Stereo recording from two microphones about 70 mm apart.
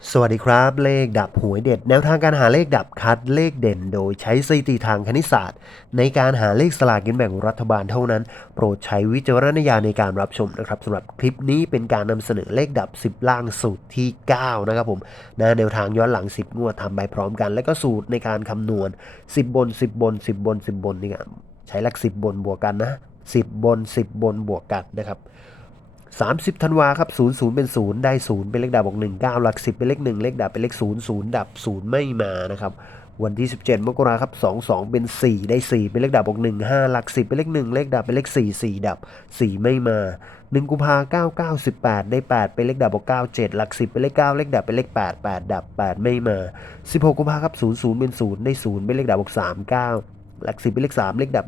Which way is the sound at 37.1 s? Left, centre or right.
Left.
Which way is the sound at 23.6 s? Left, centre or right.
Left.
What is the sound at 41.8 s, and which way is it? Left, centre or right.
Speech, left.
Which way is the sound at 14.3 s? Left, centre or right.
Centre.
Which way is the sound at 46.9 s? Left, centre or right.
Left.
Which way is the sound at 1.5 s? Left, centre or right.
Left.